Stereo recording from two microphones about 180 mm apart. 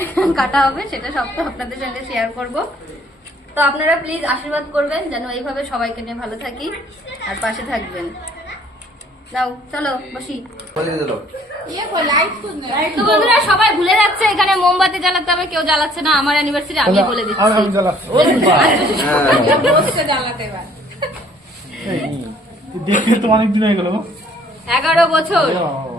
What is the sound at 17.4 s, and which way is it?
A man's voice, 20° right (ahead or behind).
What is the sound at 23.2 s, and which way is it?
A man's voice, 25° right (ahead or behind).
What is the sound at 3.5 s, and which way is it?
A woman's voice, 10° right (ahead or behind).